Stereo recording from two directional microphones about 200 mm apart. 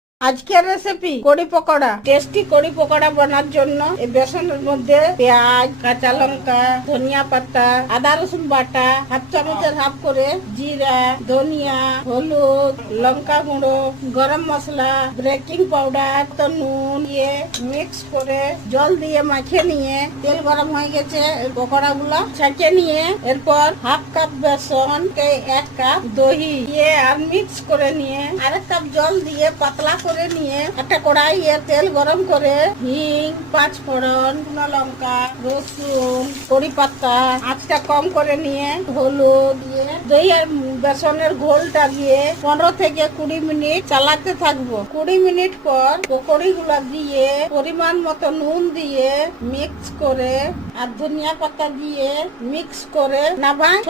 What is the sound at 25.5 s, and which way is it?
A woman's voice, 45° right (ahead or behind).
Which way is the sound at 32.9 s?
30° right (ahead or behind).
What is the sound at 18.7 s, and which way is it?
A woman's voice, 35° right (ahead or behind).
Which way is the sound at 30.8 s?
35° right (ahead or behind).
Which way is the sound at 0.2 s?
5° left (ahead or behind).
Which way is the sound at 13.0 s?
35° right (ahead or behind).